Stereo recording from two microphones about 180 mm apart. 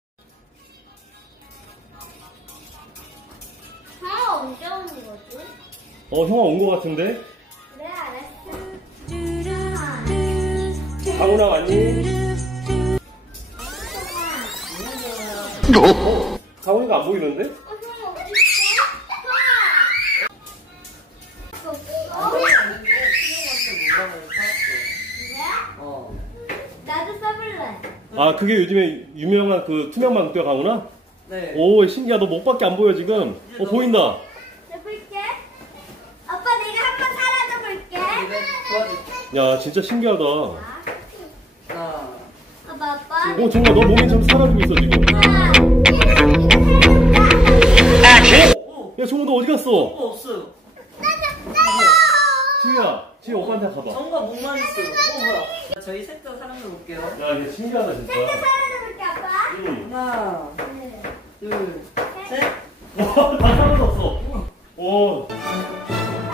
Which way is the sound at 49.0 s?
35° right (ahead or behind).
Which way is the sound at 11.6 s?
Centre (ahead or behind).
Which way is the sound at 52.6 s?
65° right (ahead or behind).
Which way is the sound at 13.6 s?
Centre (ahead or behind).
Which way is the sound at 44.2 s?
5° right (ahead or behind).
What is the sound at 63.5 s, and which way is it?
Music, centre (ahead or behind).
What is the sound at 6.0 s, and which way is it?
Speech, 50° right (ahead or behind).